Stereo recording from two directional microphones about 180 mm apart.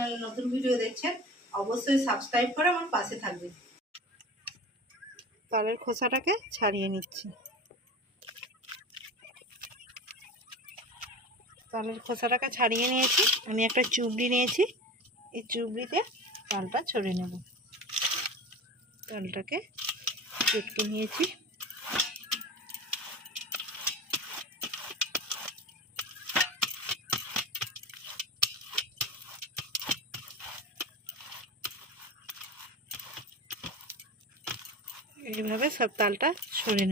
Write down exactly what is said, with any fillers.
নতুন ভিডিও দেখছেন অবশ্যই সাবস্ক্রাইব করে আমার পাশে থাকবেন। তালের খোসাটাকে ছাড়িয়ে নিচ্ছি। তালের খোসাটাকে ছাড়িয়ে নিয়েছি। আমি একটা চুবড়ি নিয়েছি, এই চুবড়িতে তালটা ছড়িয়ে নেব। তালটাকে চটকে নিয়েছি। এইভাবে সব তালটা ছড়িয়ে নেব।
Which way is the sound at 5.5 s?
55° right (ahead or behind).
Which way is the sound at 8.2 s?
30° right (ahead or behind).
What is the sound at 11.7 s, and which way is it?
Speech, 55° right (ahead or behind).